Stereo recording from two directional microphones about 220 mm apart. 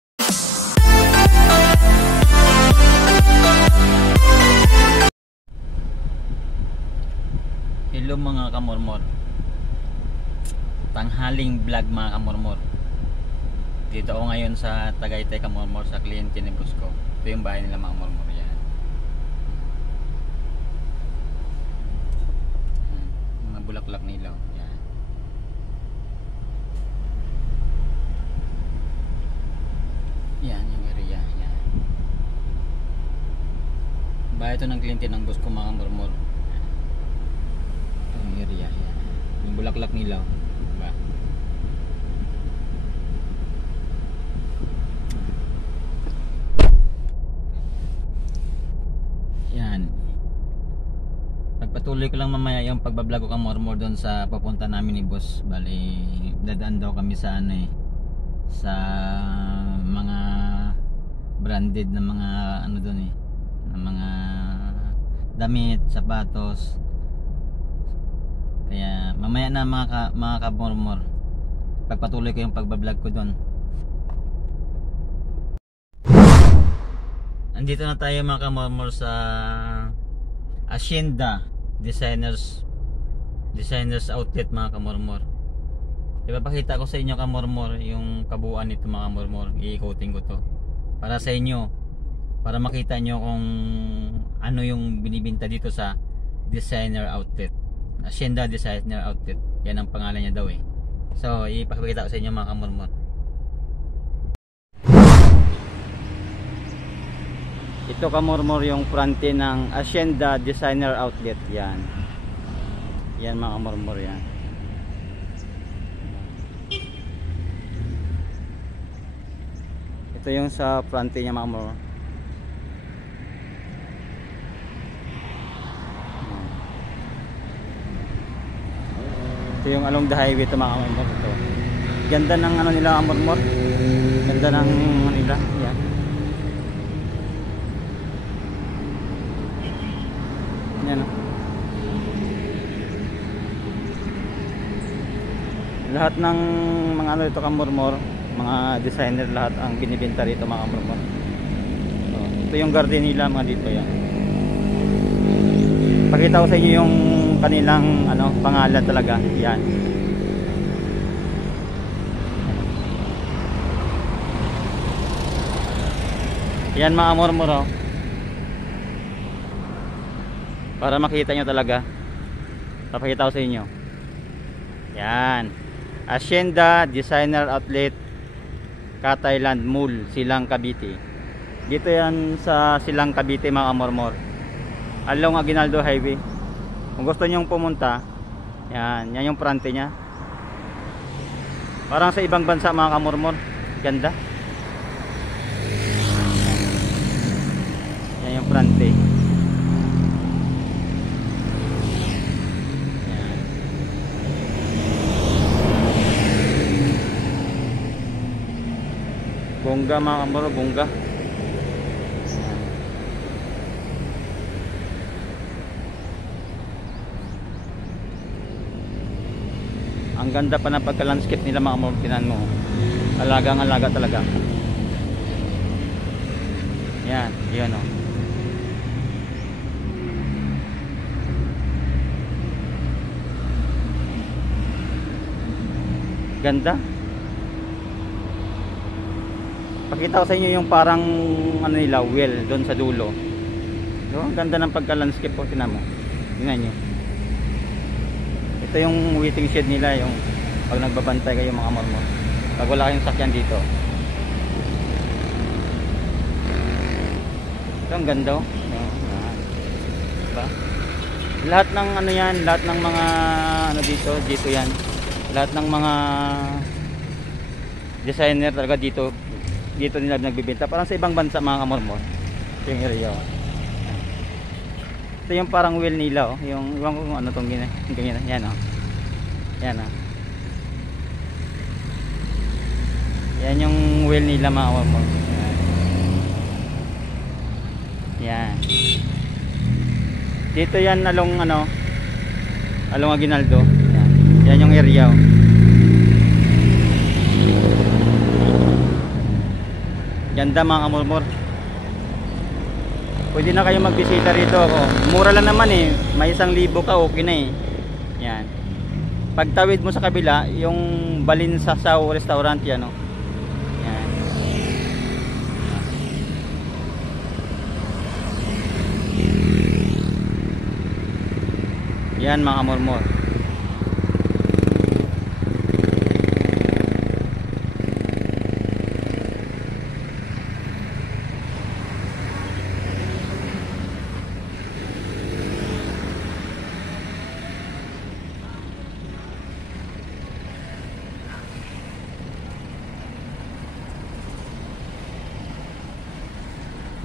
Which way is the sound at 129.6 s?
15° left (ahead or behind).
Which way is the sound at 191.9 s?
5° left (ahead or behind).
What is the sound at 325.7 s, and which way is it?
Vehicle, 50° right (ahead or behind).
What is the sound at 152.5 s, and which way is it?
Speech, 10° left (ahead or behind).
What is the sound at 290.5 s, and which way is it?
Speech, 5° left (ahead or behind).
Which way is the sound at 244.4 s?
10° left (ahead or behind).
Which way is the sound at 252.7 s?
5° left (ahead or behind).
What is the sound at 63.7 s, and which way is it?
Music, centre (ahead or behind).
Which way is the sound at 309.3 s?
5° left (ahead or behind).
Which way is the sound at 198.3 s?
5° left (ahead or behind).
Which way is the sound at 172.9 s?
5° left (ahead or behind).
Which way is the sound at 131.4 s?
50° right (ahead or behind).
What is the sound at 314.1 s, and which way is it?
Music, 25° right (ahead or behind).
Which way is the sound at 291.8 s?
50° right (ahead or behind).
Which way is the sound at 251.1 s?
10° left (ahead or behind).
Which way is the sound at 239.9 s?
15° left (ahead or behind).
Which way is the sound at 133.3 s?
50° right (ahead or behind).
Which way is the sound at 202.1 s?
40° left (ahead or behind).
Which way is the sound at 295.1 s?
55° right (ahead or behind).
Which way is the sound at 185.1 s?
5° left (ahead or behind).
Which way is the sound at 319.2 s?
40° right (ahead or behind).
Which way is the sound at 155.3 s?
50° right (ahead or behind).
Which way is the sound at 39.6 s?
5° right (ahead or behind).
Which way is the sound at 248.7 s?
10° left (ahead or behind).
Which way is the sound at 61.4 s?
Centre (ahead or behind).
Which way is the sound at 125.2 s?
30° right (ahead or behind).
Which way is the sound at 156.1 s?
10° left (ahead or behind).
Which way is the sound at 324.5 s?
55° right (ahead or behind).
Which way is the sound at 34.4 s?
Centre (ahead or behind).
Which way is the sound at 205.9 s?
30° left (ahead or behind).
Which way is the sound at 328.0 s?
45° right (ahead or behind).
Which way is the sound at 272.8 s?
10° left (ahead or behind).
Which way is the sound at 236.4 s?
5° left (ahead or behind).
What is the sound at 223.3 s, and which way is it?
Speech, 5° left (ahead or behind).